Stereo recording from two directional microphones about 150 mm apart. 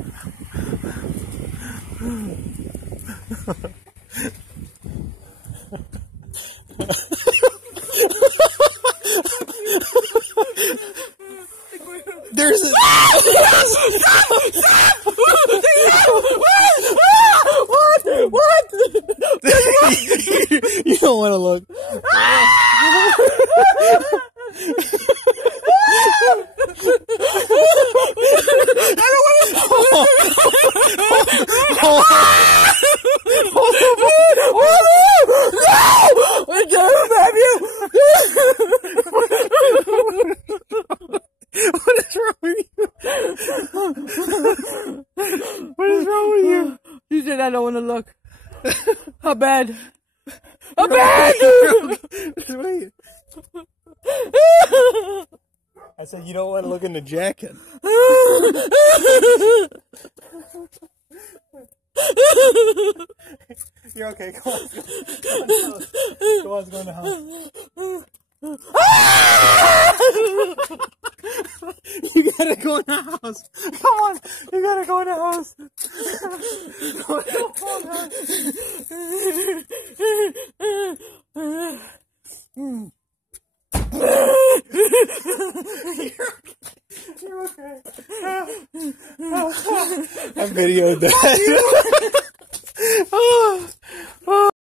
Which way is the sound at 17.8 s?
20° right (ahead or behind).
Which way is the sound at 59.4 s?
30° right (ahead or behind).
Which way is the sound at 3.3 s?
20° right (ahead or behind).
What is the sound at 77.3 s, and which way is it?
Speech, 30° right (ahead or behind).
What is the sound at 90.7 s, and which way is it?
Speech, 45° right (ahead or behind).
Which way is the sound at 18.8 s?
45° right (ahead or behind).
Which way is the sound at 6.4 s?
40° right (ahead or behind).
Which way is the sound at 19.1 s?
65° right (ahead or behind).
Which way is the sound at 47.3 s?
10° right (ahead or behind).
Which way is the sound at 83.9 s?
20° right (ahead or behind).